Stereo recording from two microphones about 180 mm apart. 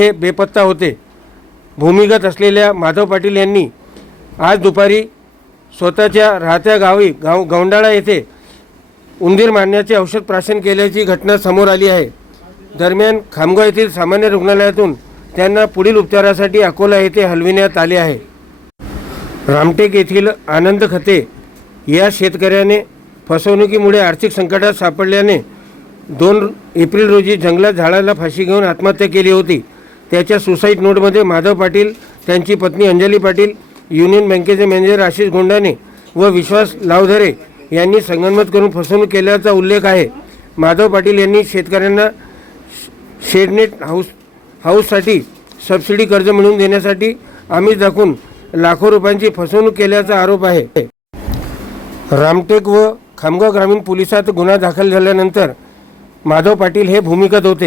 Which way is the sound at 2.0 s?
5° left (ahead or behind).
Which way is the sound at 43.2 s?
10° left (ahead or behind).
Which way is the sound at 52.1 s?
15° left (ahead or behind).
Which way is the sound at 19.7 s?
10° left (ahead or behind).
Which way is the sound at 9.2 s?
5° left (ahead or behind).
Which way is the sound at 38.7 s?
10° left (ahead or behind).